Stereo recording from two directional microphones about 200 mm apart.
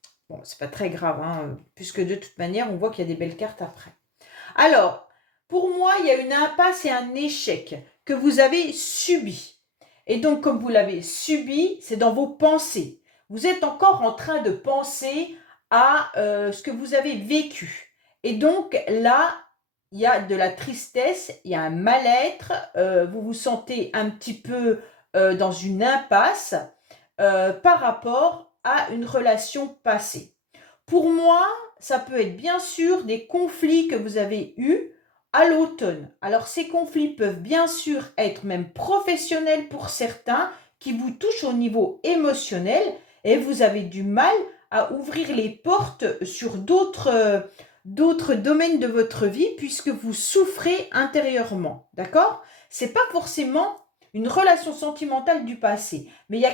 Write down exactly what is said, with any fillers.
Bon, c'est pas très grave, hein, puisque de toute manière, on voit qu'il y a des belles cartes après. Alors, pour moi, il y a une impasse et un échec que vous avez subi. Et donc, comme vous l'avez subi, c'est dans vos pensées. Vous êtes encore en train de penser à euh, ce que vous avez vécu. Et donc, là, il y a de la tristesse, il y a un mal-être, euh, vous vous sentez un petit peu euh, dans une impasse euh, par rapport à une relation passée. Pour moi, ça peut être bien sûr des conflits que vous avez eus à l'automne. Alors, ces conflits peuvent bien sûr être même professionnels pour certains, qui vous touchent au niveau émotionnel, et vous avez du mal à ouvrir les portes sur d'autres euh, d'autres domaines de votre vie, puisque vous souffrez intérieurement, d'accord? C'est pas forcément une relation sentimentale du passé, mais il y a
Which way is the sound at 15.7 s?
40° left (ahead or behind).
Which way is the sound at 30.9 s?
40° left (ahead or behind).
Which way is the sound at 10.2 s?
40° left (ahead or behind).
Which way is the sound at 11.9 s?
35° left (ahead or behind).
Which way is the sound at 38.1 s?
35° left (ahead or behind).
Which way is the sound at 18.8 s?
40° left (ahead or behind).